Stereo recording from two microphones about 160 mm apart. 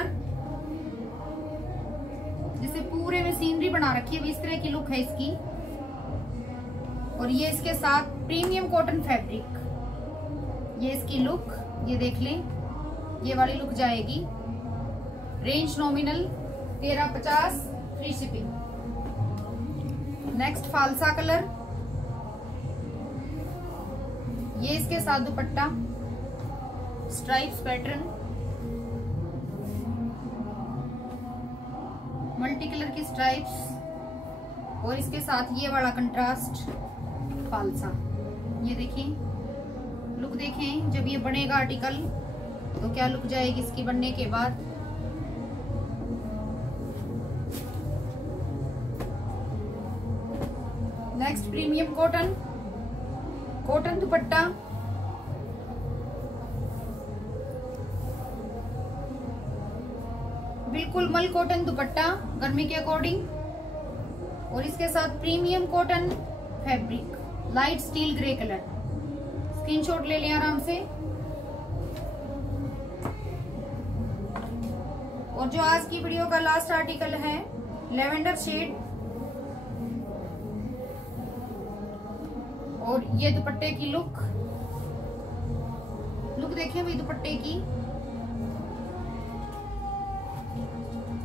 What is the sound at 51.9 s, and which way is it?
A woman's voice, 5° right (ahead or behind).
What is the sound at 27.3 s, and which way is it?
A woman's voice, 5° right (ahead or behind).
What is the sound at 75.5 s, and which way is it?
A woman's voice, 20° right (ahead or behind).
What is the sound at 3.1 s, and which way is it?
A woman's voice, 5° left (ahead or behind).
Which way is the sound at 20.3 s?
5° right (ahead or behind).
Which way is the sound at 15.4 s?
Centre (ahead or behind).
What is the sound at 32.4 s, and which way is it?
A woman's voice, centre (ahead or behind).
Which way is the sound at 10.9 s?
Centre (ahead or behind).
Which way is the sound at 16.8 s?
20° right (ahead or behind).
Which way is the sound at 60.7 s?
Centre (ahead or behind).